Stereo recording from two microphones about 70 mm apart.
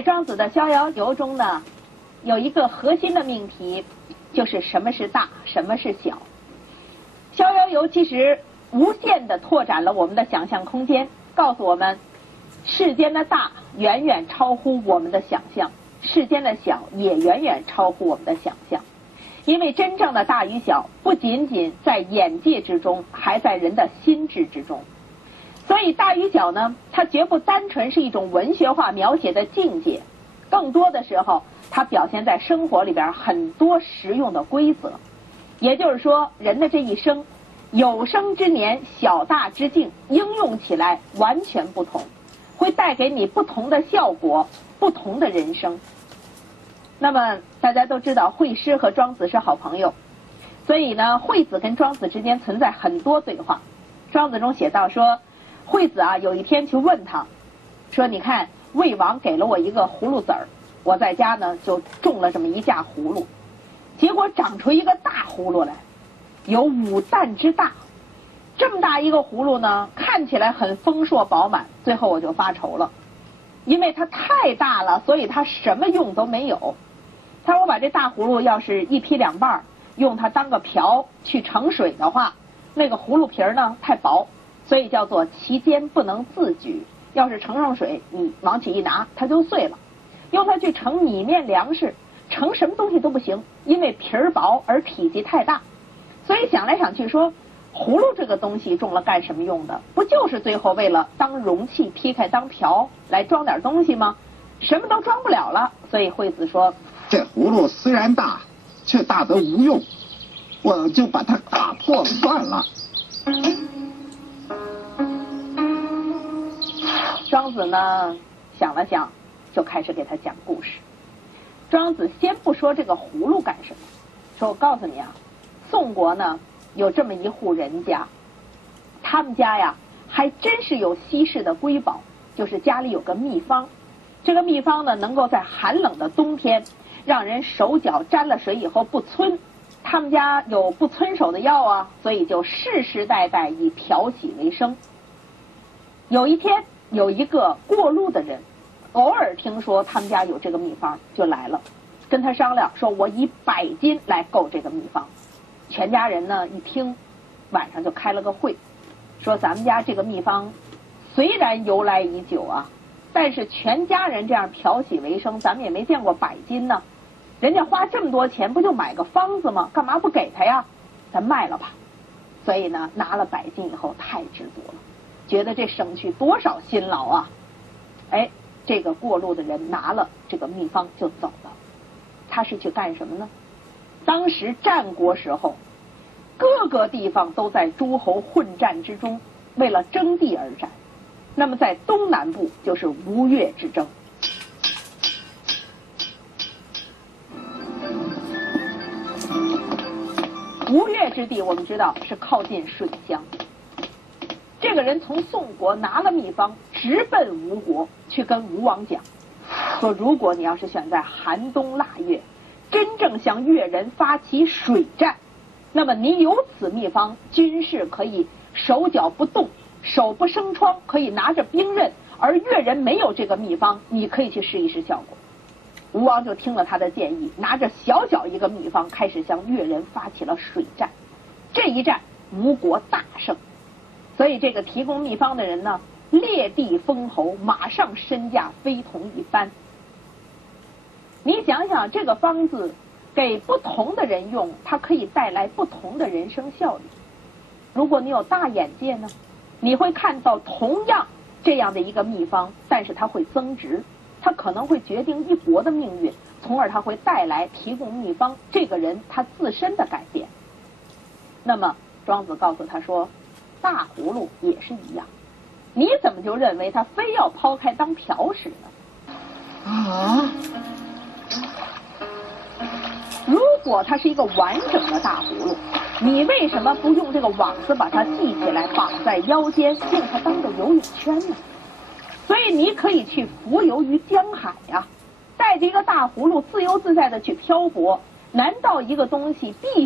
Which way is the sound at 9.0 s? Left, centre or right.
Right.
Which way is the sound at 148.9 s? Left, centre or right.
Right.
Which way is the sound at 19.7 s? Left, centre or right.
Right.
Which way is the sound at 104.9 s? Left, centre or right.
Right.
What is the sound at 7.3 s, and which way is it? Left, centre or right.
A woman's voice, right.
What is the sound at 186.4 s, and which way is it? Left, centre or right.
A woman's voice, right.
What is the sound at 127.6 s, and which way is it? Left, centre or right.
A woman's voice, right.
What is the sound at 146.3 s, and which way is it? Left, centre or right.
A woman's voice, right.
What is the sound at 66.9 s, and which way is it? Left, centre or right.
A woman's voice, right.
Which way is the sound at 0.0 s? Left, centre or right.
Right.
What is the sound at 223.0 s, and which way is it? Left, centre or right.
A woman's voice, right.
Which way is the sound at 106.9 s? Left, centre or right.
Right.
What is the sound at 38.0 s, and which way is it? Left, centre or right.
A woman's voice, right.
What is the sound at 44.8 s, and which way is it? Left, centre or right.
A woman's voice, right.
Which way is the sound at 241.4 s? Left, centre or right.
Right.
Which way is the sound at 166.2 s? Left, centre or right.
Right.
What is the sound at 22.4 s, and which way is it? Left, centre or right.
A woman's voice, right.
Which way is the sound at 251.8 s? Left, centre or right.
Right.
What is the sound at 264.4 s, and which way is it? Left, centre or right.
A woman's voice, right.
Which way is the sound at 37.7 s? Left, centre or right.
Right.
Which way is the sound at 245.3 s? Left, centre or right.
Right.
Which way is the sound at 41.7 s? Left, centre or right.
Right.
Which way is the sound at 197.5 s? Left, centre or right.
Right.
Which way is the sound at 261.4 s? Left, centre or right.
Right.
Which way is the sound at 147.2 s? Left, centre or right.
Right.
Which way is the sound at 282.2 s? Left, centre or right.
Right.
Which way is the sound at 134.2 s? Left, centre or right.
Right.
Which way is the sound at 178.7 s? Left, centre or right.
Right.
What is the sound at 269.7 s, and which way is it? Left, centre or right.
A woman's voice, right.